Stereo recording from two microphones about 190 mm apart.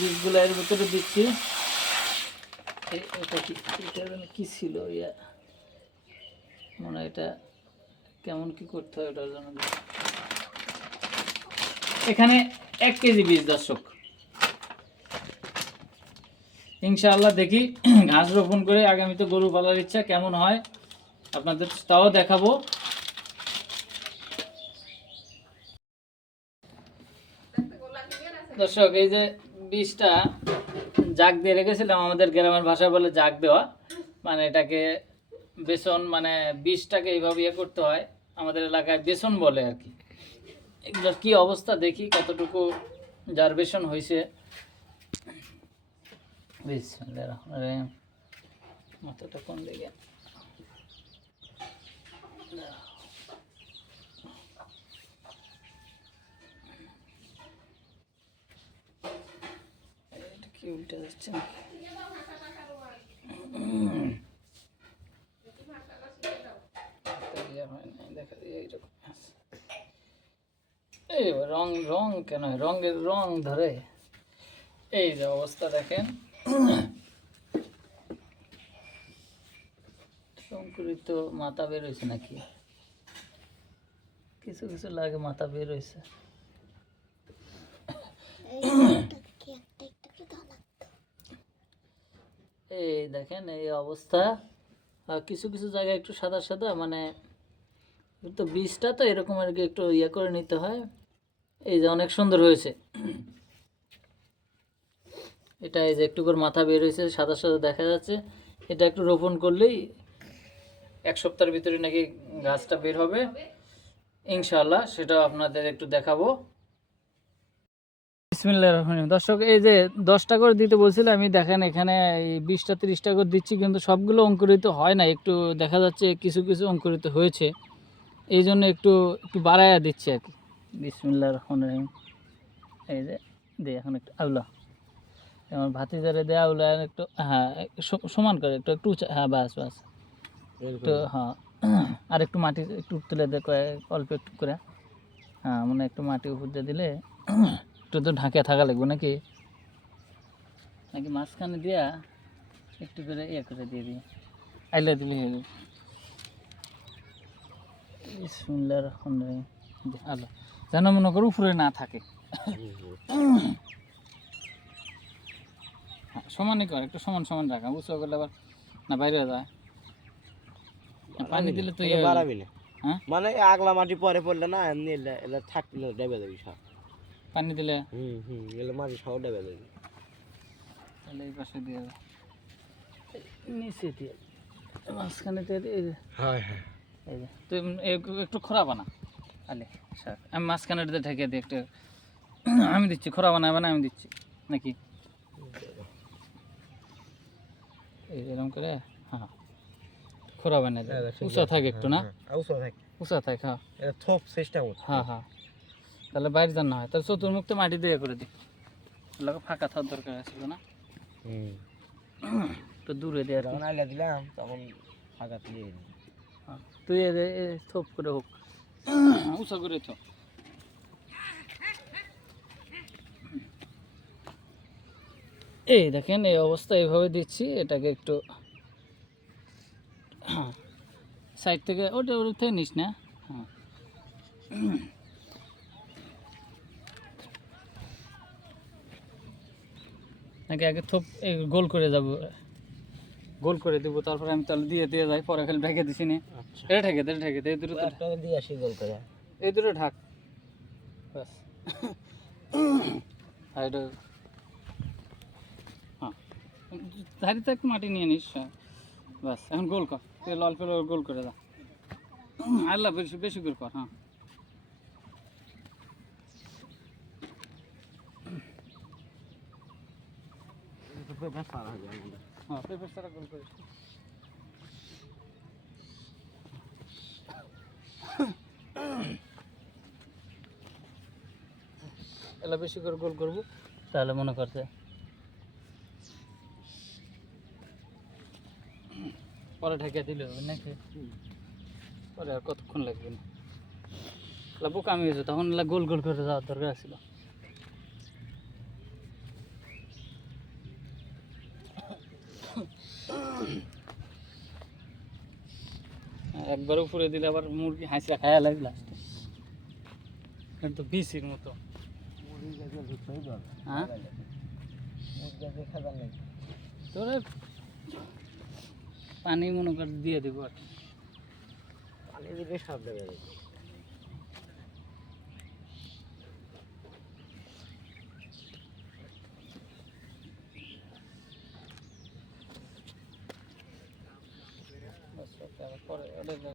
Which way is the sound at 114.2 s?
30° left (ahead or behind).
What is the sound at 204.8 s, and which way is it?
Speech, 30° left (ahead or behind).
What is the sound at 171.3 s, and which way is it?
A man's voice, 30° left (ahead or behind).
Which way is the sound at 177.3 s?
30° left (ahead or behind).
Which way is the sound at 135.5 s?
15° left (ahead or behind).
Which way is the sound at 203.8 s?
60° right (ahead or behind).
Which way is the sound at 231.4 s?
25° left (ahead or behind).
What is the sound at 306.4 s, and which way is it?
Speech, 35° right (ahead or behind).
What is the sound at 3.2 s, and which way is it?
Speech, 5° right (ahead or behind).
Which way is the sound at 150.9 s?
25° left (ahead or behind).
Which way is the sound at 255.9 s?
30° left (ahead or behind).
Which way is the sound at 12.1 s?
40° left (ahead or behind).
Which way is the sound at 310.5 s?
60° right (ahead or behind).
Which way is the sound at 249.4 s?
15° left (ahead or behind).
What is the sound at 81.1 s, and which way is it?
Speech, 25° left (ahead or behind).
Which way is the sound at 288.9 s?
30° right (ahead or behind).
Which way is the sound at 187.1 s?
5° left (ahead or behind).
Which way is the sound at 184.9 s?
20° left (ahead or behind).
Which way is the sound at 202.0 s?
65° right (ahead or behind).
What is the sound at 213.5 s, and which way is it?
Speech, 45° right (ahead or behind).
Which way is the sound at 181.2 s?
10° right (ahead or behind).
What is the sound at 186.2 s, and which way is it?
Speech, 60° right (ahead or behind).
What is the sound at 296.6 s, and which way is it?
Speech, 20° right (ahead or behind).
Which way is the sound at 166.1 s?
30° left (ahead or behind).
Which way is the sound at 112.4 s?
30° left (ahead or behind).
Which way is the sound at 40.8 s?
25° left (ahead or behind).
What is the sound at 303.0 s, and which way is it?
Throat clearing, 20° right (ahead or behind).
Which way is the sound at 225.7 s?
35° left (ahead or behind).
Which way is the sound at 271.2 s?
5° right (ahead or behind).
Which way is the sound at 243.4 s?
20° left (ahead or behind).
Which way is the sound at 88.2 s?
30° left (ahead or behind).